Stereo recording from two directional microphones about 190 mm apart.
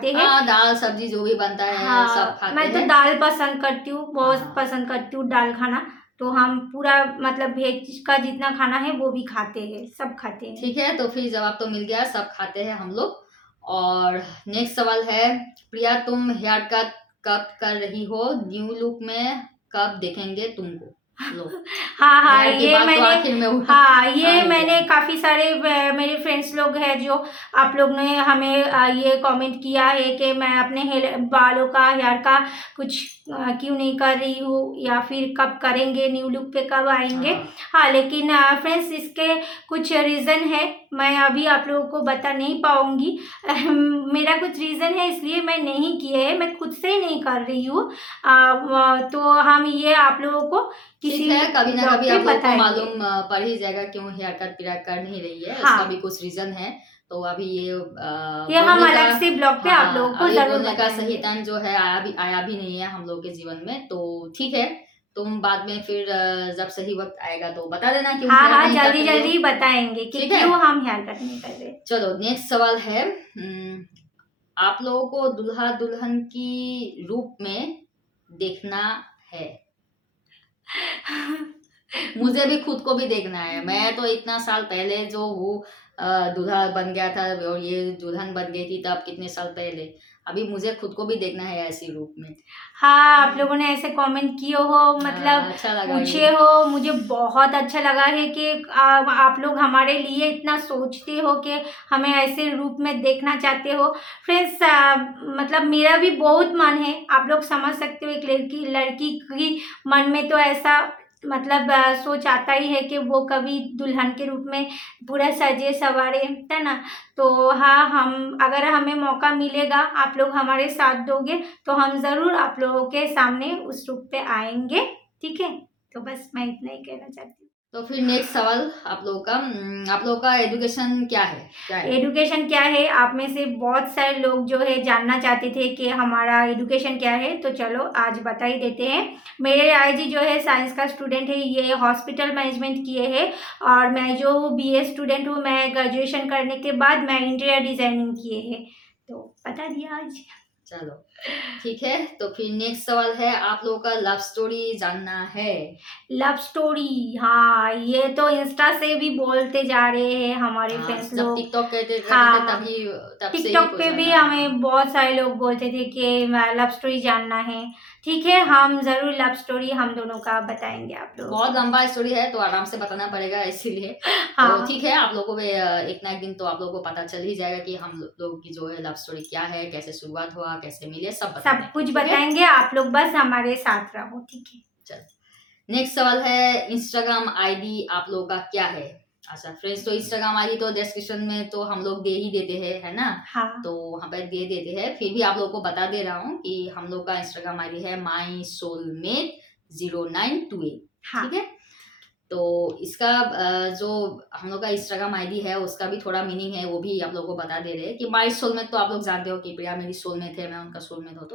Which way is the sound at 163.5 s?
5° right (ahead or behind).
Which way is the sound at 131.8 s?
5° right (ahead or behind).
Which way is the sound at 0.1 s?
20° left (ahead or behind).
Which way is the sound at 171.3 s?
20° left (ahead or behind).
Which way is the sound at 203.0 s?
25° left (ahead or behind).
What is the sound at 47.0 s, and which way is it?
A woman's voice, 5° right (ahead or behind).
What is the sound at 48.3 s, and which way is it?
Child singing, 5° right (ahead or behind).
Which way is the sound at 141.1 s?
5° right (ahead or behind).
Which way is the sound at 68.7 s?
5° right (ahead or behind).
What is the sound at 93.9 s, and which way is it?
Speech, 5° right (ahead or behind).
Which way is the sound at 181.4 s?
5° right (ahead or behind).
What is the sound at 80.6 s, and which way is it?
Gasp, 5° right (ahead or behind).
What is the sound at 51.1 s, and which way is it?
Speech, 20° left (ahead or behind).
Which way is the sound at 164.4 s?
5° right (ahead or behind).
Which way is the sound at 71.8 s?
25° left (ahead or behind).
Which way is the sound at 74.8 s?
25° left (ahead or behind).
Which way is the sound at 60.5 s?
25° left (ahead or behind).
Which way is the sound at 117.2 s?
5° right (ahead or behind).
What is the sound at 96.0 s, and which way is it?
Speech, 5° right (ahead or behind).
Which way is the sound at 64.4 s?
25° left (ahead or behind).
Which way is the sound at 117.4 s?
5° right (ahead or behind).